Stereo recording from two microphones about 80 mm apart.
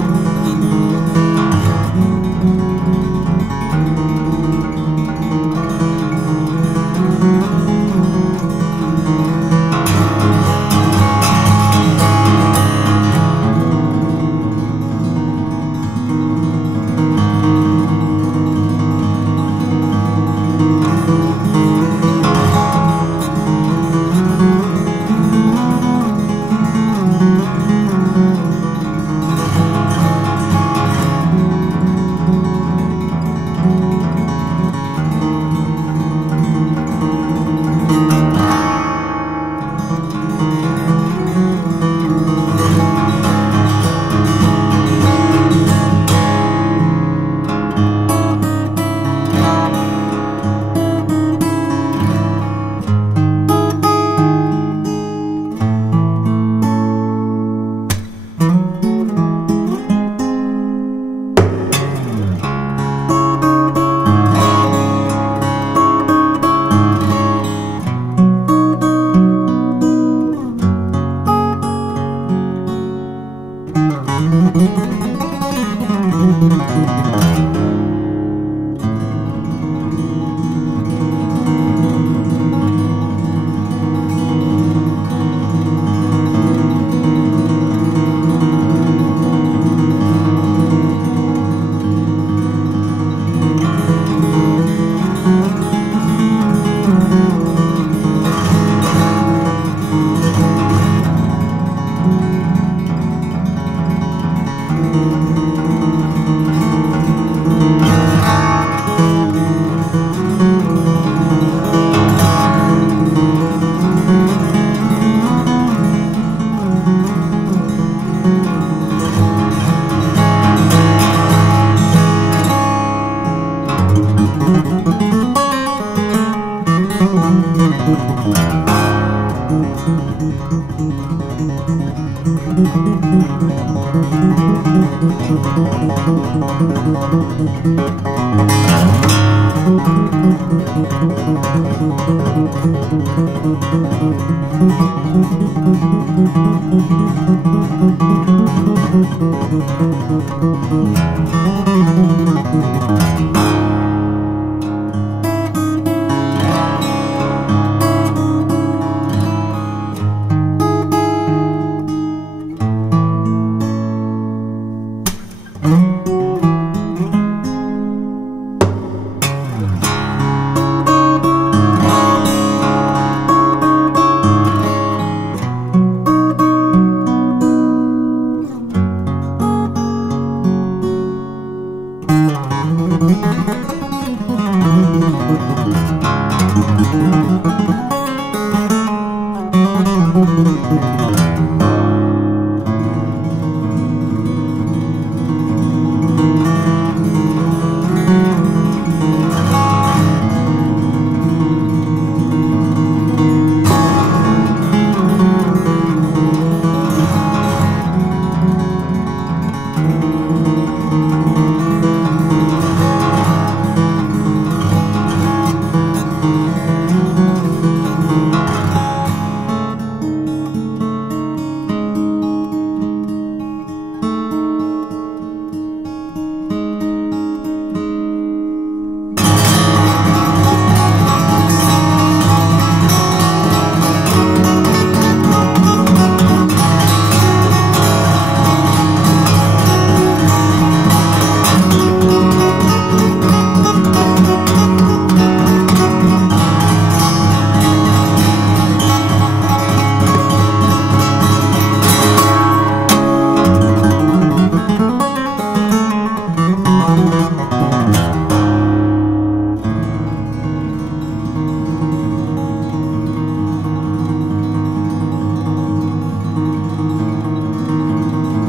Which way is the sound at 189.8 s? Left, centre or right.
Right.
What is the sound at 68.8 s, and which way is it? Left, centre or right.
Music, right.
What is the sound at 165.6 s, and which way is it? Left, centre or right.
Music, right.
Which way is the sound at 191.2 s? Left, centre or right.
Right.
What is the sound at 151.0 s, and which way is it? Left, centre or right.
Music, right.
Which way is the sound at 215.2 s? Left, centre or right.
Right.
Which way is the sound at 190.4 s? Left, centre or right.
Right.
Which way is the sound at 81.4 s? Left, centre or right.
Right.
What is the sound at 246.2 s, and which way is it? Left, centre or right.
Music, right.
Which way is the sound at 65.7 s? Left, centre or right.
Right.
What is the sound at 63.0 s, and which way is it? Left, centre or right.
Music, right.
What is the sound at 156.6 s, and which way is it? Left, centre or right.
Music, right.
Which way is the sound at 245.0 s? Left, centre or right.
Right.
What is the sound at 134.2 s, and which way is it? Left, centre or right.
Music, right.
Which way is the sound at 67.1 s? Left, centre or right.
Right.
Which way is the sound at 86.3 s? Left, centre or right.
Right.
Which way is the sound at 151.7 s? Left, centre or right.
Right.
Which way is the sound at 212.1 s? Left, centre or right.
Right.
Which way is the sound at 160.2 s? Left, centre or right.
Centre.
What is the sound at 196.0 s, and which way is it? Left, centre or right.
Music, right.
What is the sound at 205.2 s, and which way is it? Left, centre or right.
Music, right.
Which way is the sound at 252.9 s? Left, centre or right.
Centre.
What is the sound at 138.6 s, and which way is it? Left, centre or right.
Music, right.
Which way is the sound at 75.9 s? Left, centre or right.
Right.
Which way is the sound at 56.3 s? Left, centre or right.
Right.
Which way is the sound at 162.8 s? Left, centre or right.
Right.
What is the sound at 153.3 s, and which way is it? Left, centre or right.
Music, right.